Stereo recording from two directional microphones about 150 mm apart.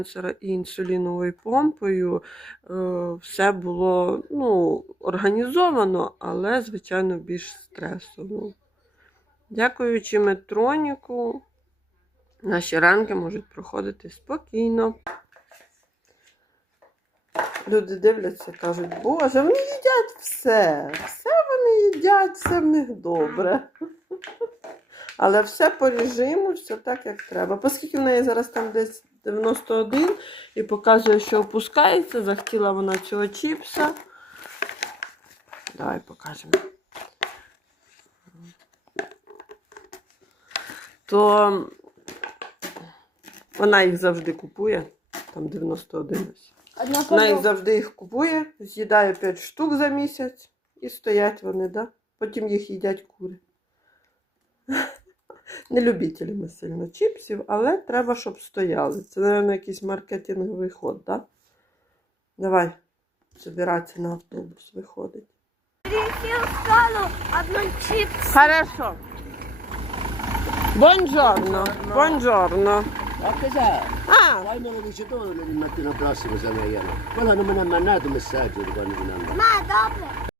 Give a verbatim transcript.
і інсуліновою помпою все було, ну, організовано, але, звичайно, більш стресово. Дякуючи Медтроніку, наші ранки можуть проходити спокійно. Люди дивляться, кажуть, Боже, вони їдять все, все вони їдять, все в них добре. Але все по режиму, все так, як треба. Оскільки в неї зараз там десь дев'яносто один і показує, що опускається, захотіла вона цього чіпса. Давай покажемо. То вона їх завжди купує, там дев'яносто один. Вона їх завжди їх купує, з'їдає п'ять штук за місяць і стоять вони, да? Потім їх їдять кури. Не любителі ми сильно чіпсів, але треба, щоб стояли. Це, мабуть, якийсь маркетинговий ход, так? Да? Давай, збиратися на автобус, виходить. Пересел скалу, одну чіпс. Хорошо. Buongiorno, buongiorno. Ma cosa? Ah! Dai, me lo dici tu il mattino prossimo se ne viene. Quello non me ne ha mandato un messaggio di quando mi hanno. Ma dopo!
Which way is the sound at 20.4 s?
20° left (ahead or behind).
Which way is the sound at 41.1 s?
15° left (ahead or behind).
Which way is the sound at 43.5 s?
15° left (ahead or behind).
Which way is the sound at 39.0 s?
90° left.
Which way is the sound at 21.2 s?
20° left (ahead or behind).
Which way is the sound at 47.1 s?
30° left (ahead or behind).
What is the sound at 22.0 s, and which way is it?
Speech, 20° left (ahead or behind).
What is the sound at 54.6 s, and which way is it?
Speech, 20° left (ahead or behind).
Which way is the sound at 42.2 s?
70° left (ahead or behind).